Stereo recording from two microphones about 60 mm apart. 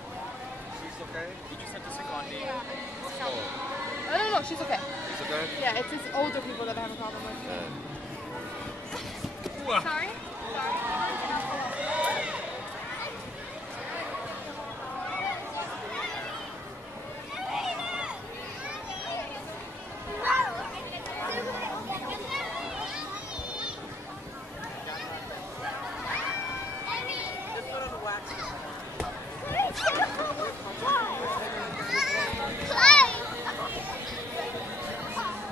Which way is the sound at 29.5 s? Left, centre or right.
Left.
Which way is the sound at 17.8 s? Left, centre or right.
Centre.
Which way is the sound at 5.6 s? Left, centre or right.
Left.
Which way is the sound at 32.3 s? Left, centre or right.
Centre.